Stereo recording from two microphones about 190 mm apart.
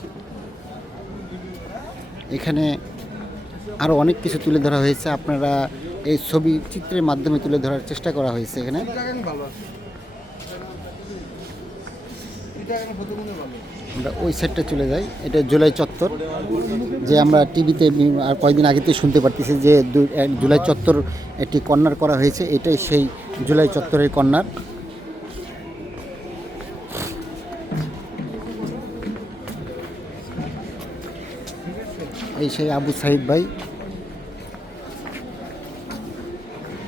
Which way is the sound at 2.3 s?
Centre (ahead or behind).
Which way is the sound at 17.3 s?
20° right (ahead or behind).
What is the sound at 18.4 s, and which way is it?
Speech, 30° right (ahead or behind).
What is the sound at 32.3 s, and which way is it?
Speech, centre (ahead or behind).